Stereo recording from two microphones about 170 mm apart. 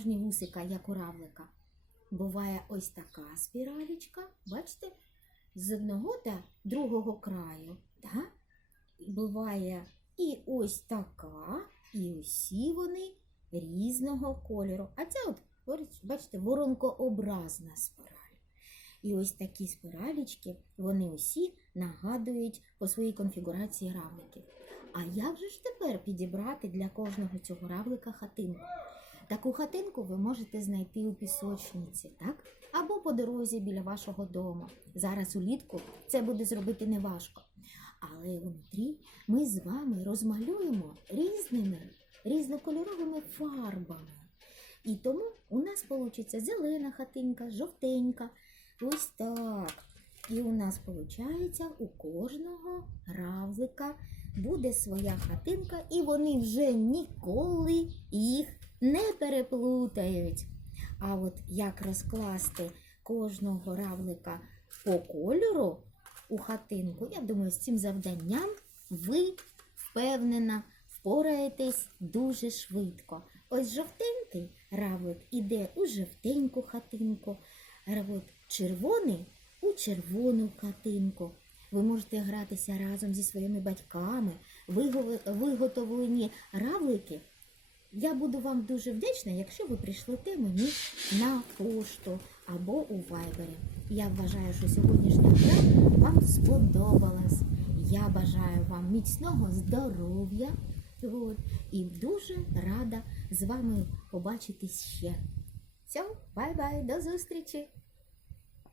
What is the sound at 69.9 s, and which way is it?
Speech, 45° right (ahead or behind).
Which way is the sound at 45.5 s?
25° right (ahead or behind).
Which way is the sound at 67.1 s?
50° right (ahead or behind).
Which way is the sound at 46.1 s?
35° right (ahead or behind).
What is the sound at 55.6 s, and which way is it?
Speech, 50° right (ahead or behind).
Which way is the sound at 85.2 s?
40° right (ahead or behind).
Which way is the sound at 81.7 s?
45° right (ahead or behind).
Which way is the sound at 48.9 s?
30° right (ahead or behind).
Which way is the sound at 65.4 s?
40° right (ahead or behind).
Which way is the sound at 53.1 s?
50° right (ahead or behind).